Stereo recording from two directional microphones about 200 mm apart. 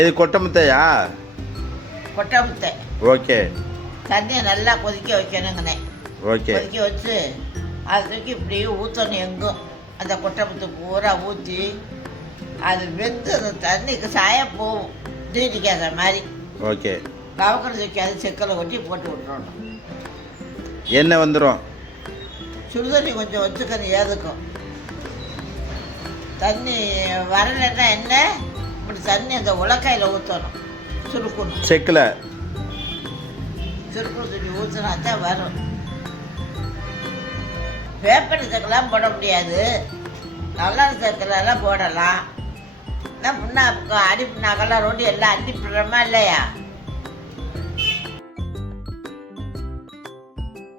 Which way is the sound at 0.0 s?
15° right (ahead or behind).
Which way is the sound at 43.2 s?
15° right (ahead or behind).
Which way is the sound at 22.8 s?
15° right (ahead or behind).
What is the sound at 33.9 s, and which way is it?
A woman's voice, 15° right (ahead or behind).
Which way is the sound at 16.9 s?
15° right (ahead or behind).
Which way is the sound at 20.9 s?
15° right (ahead or behind).